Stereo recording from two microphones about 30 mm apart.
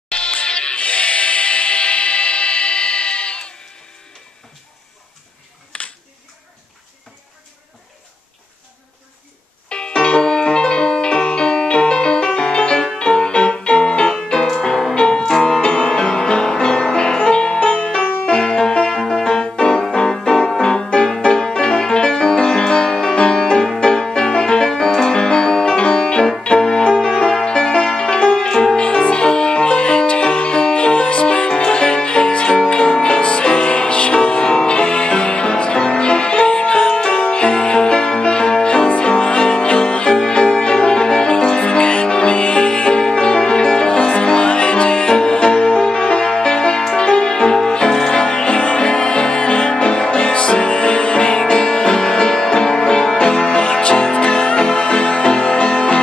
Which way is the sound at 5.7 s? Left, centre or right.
Left.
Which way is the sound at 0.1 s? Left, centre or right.
Left.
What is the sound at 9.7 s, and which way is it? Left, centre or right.
Music, left.